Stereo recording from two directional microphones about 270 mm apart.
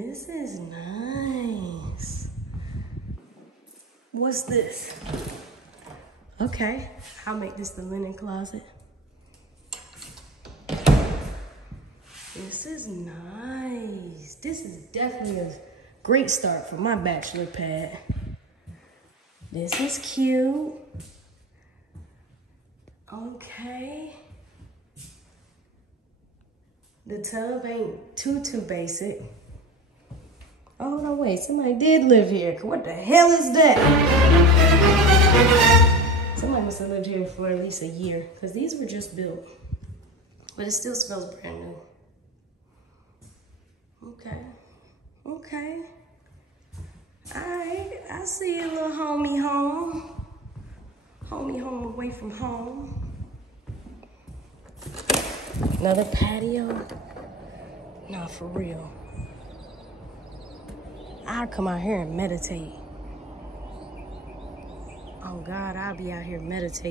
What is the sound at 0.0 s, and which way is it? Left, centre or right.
A woman's voice, centre.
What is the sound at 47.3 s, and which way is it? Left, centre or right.
A woman's voice, centre.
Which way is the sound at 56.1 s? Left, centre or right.
Centre.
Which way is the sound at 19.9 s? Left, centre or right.
Centre.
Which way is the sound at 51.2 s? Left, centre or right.
Centre.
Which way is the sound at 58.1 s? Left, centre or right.
Centre.